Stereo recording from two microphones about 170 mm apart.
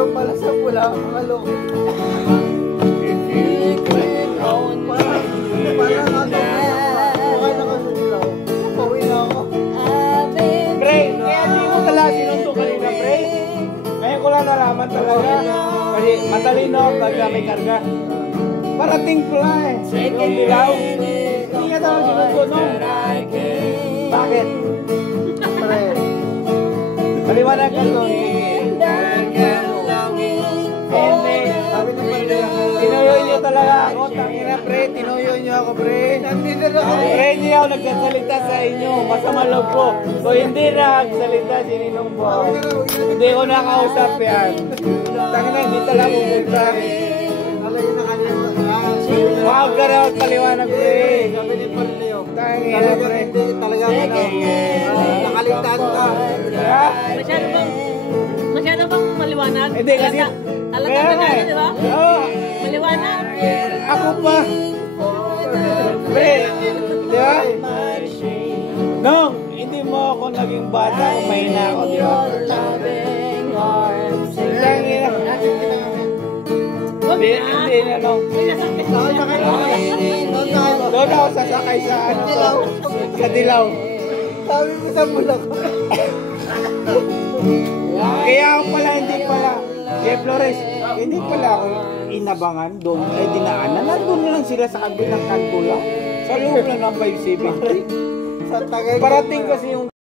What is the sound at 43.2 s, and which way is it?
Music, 30° left (ahead or behind).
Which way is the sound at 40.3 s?
35° left (ahead or behind).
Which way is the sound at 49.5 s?
35° left (ahead or behind).